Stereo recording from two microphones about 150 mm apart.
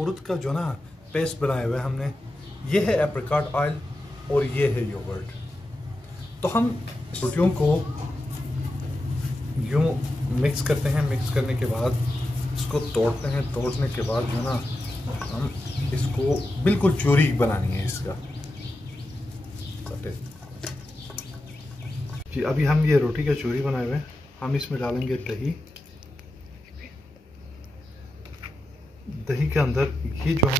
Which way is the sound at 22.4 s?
Centre (ahead or behind).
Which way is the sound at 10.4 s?
Centre (ahead or behind).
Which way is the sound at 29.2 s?
5° right (ahead or behind).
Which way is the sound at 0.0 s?
Centre (ahead or behind).